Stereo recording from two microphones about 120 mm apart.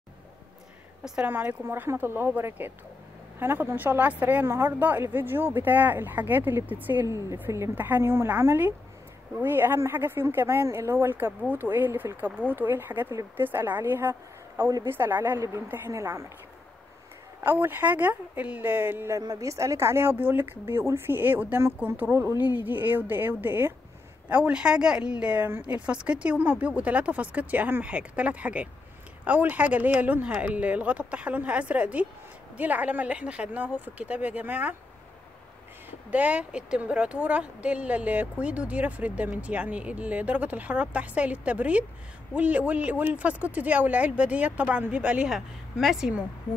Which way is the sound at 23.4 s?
15° right (ahead or behind).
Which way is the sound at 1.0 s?
10° right (ahead or behind).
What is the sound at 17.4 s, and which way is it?
Speech, 15° right (ahead or behind).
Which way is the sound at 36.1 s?
10° right (ahead or behind).